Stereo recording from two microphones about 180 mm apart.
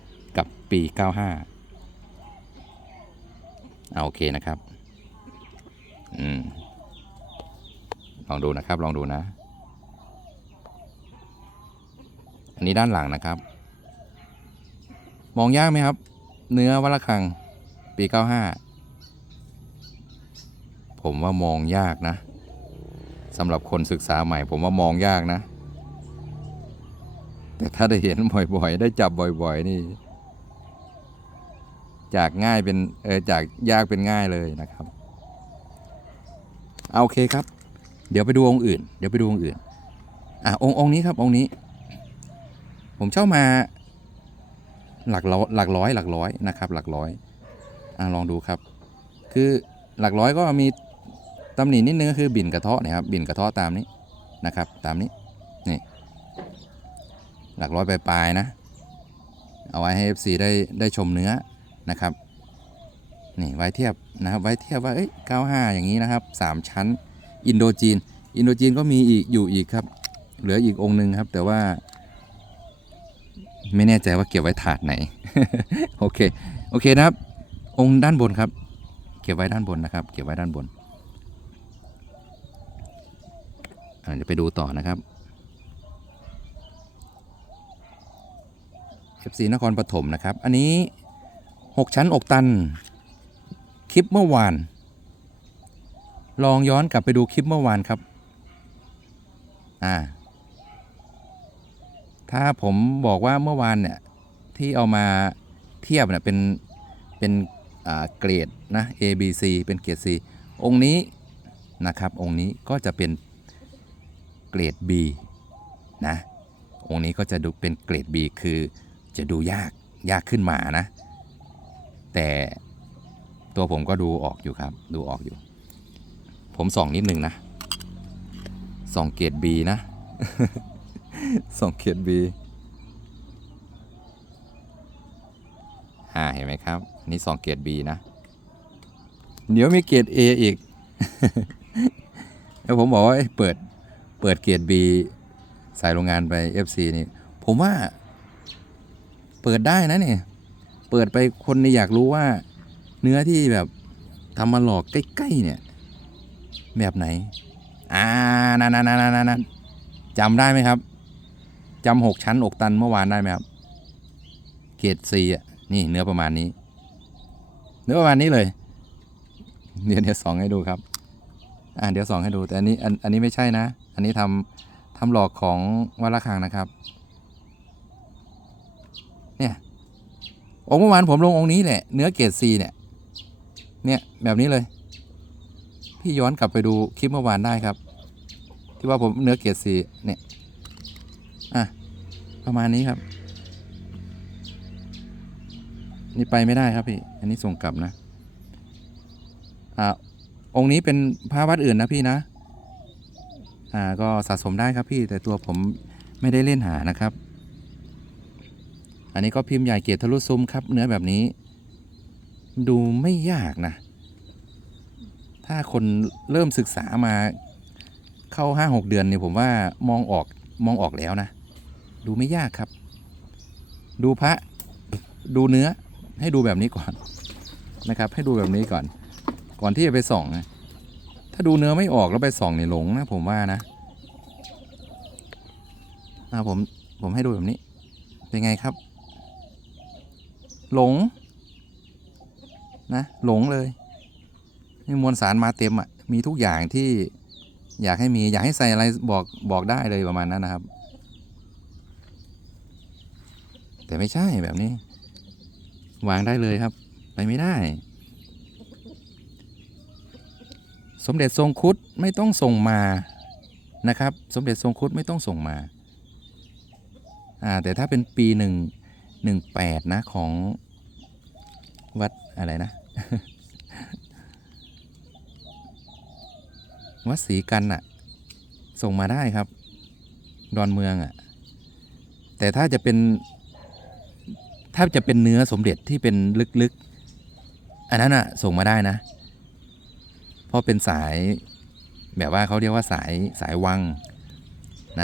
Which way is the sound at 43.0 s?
15° right (ahead or behind).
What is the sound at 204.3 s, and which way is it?
Speech, 10° right (ahead or behind).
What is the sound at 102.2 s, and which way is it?
Speech, 10° right (ahead or behind).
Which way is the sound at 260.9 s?
10° right (ahead or behind).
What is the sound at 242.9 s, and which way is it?
Speech, 15° right (ahead or behind).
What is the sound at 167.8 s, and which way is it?
Speech, 15° right (ahead or behind).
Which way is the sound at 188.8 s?
15° right (ahead or behind).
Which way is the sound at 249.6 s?
15° right (ahead or behind).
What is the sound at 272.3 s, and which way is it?
Speech, 15° right (ahead or behind).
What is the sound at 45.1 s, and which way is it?
Speech, 15° right (ahead or behind).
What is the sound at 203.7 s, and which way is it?
Speech, 15° right (ahead or behind).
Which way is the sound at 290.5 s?
10° right (ahead or behind).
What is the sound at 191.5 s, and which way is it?
Bird, 15° right (ahead or behind).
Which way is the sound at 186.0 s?
15° right (ahead or behind).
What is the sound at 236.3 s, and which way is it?
Speech, 15° right (ahead or behind).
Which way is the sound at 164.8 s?
10° right (ahead or behind).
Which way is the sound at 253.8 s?
15° right (ahead or behind).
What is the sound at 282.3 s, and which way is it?
Speech, 15° right (ahead or behind).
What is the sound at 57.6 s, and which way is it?
Speech, 15° right (ahead or behind).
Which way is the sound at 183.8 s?
15° right (ahead or behind).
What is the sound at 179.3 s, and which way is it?
Speech, 15° right (ahead or behind).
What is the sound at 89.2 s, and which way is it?
Speech, 15° right (ahead or behind).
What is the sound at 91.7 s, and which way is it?
Speech, 15° right (ahead or behind).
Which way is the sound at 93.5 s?
20° right (ahead or behind).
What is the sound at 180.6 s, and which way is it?
Speech, 15° right (ahead or behind).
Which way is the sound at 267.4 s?
15° right (ahead or behind).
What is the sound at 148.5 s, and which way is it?
Bird, 15° right (ahead or behind).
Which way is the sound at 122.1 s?
15° right (ahead or behind).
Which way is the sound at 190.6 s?
25° right (ahead or behind).